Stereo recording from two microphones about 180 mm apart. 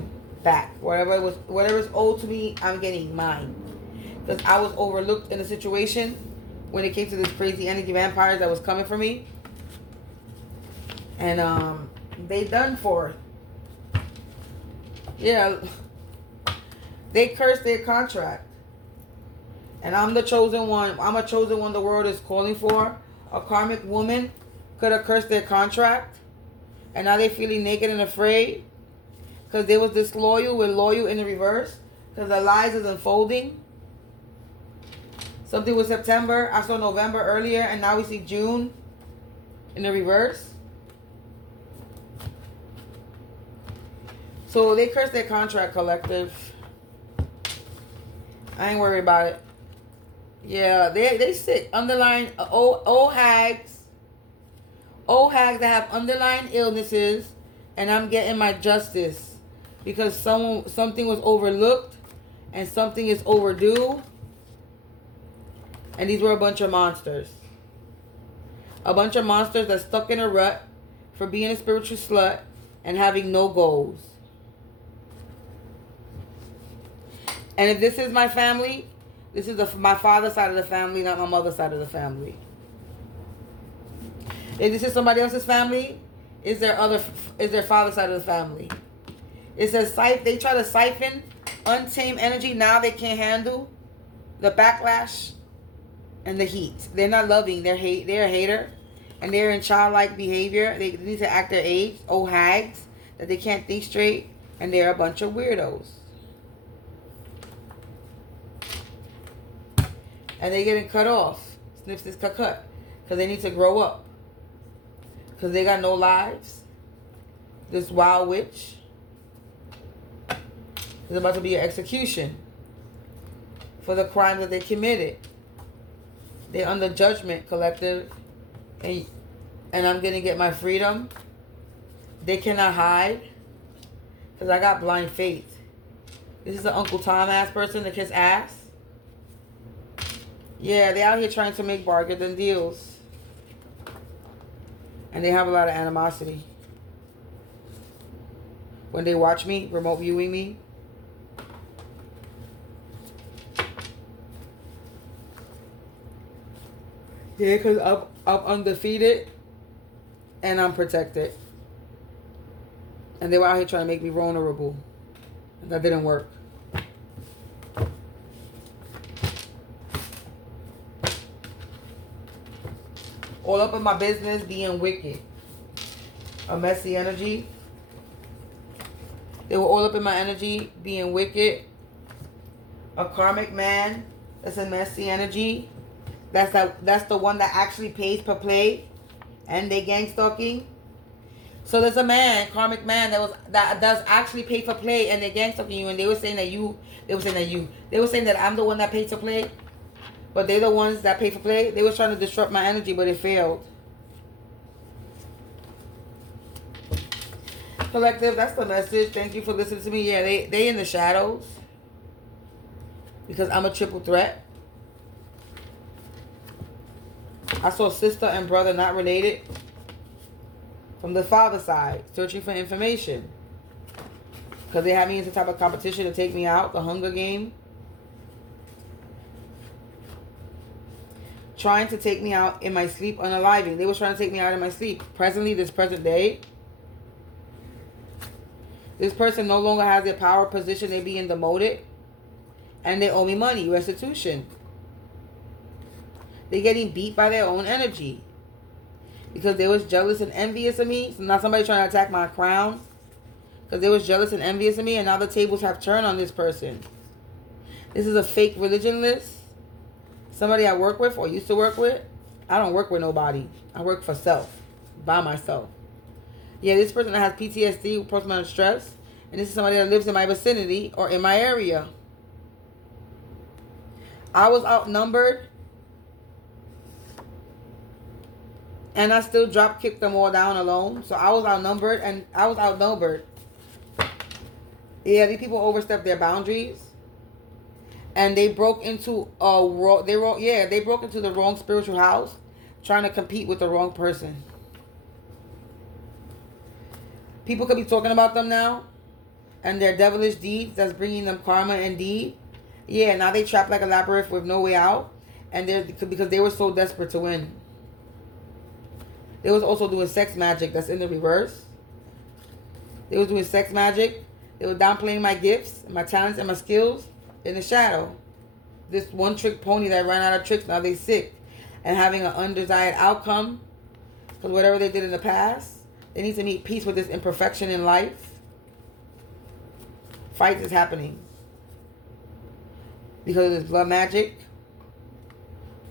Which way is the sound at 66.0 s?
45° left (ahead or behind).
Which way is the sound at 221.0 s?
45° left (ahead or behind).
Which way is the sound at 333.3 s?
50° left (ahead or behind).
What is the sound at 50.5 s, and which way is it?
Speech, 45° left (ahead or behind).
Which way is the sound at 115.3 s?
40° left (ahead or behind).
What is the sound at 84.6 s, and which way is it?
Speech, 45° left (ahead or behind).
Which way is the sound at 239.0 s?
45° left (ahead or behind).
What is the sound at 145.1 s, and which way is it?
Speech, 50° left (ahead or behind).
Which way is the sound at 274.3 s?
55° left (ahead or behind).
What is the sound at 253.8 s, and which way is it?
A woman's voice, 45° left (ahead or behind).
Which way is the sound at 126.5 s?
40° left (ahead or behind).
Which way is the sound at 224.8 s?
45° left (ahead or behind).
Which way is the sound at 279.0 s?
50° left (ahead or behind).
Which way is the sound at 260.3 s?
45° left (ahead or behind).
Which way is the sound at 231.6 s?
45° left (ahead or behind).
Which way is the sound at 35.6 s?
45° left (ahead or behind).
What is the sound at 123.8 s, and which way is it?
Speech, 40° left (ahead or behind).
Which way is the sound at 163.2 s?
55° left (ahead or behind).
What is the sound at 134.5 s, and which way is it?
Speech, 45° left (ahead or behind).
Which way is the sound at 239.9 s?
50° left (ahead or behind).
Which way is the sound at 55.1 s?
45° left (ahead or behind).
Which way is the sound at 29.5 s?
50° left (ahead or behind).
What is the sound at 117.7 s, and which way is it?
Speech, 45° left (ahead or behind).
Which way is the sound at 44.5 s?
45° left (ahead or behind).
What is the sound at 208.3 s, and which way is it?
Speech, 45° left (ahead or behind).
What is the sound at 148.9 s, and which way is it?
Speech, 50° left (ahead or behind).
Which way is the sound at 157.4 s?
50° left (ahead or behind).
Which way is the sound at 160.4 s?
50° left (ahead or behind).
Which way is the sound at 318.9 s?
45° left (ahead or behind).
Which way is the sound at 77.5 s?
50° left (ahead or behind).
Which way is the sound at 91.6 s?
55° left (ahead or behind).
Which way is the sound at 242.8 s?
45° left (ahead or behind).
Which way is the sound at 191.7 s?
40° left (ahead or behind).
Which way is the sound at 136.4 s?
45° left (ahead or behind).